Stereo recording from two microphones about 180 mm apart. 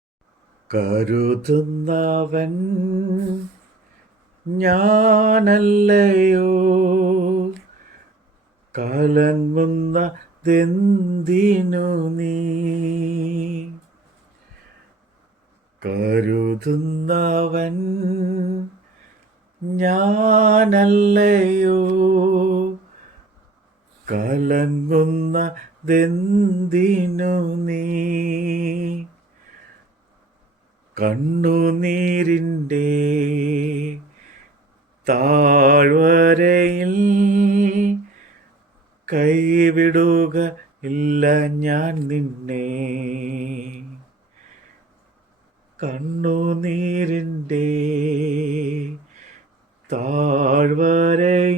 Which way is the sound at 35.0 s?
50° right (ahead or behind).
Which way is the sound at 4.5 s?
50° right (ahead or behind).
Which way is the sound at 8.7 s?
50° right (ahead or behind).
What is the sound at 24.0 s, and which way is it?
Mantra, 50° right (ahead or behind).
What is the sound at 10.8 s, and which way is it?
Mantra, 40° right (ahead or behind).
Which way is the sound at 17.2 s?
50° right (ahead or behind).